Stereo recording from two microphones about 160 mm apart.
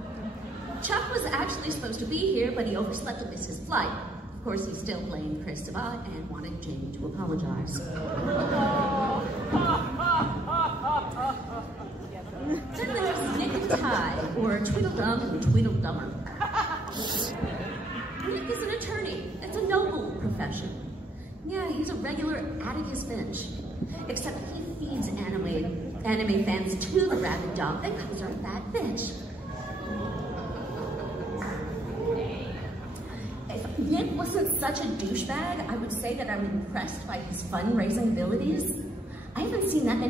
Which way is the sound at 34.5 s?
10° right (ahead or behind).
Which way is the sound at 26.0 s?
10° right (ahead or behind).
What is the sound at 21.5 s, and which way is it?
A woman's voice, 10° right (ahead or behind).